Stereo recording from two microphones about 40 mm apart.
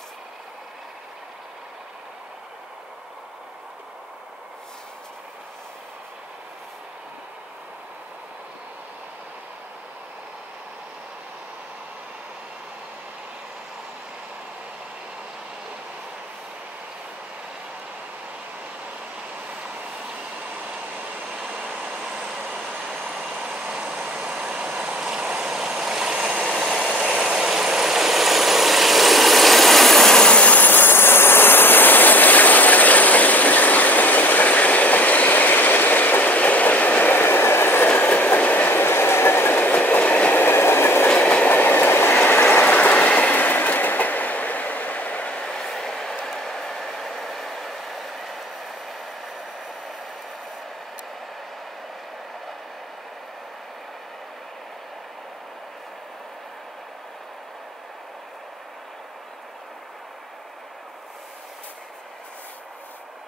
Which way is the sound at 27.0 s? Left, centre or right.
Centre.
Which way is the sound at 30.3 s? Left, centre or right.
Left.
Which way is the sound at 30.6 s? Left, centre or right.
Left.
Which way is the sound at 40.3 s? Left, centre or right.
Left.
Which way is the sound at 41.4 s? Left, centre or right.
Left.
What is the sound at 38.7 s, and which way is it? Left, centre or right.
Train, left.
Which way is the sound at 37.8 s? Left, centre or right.
Left.